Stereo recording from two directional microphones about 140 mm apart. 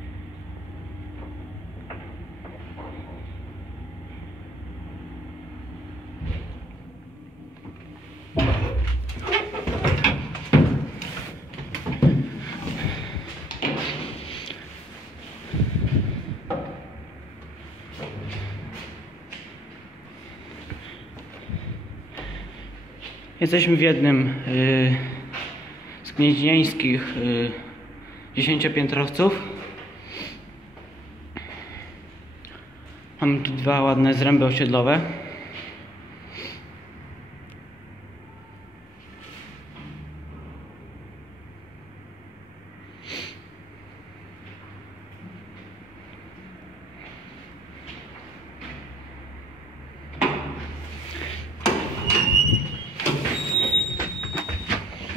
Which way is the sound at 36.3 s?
25° left (ahead or behind).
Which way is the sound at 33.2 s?
15° left (ahead or behind).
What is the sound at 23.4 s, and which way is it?
A man's voice, 20° left (ahead or behind).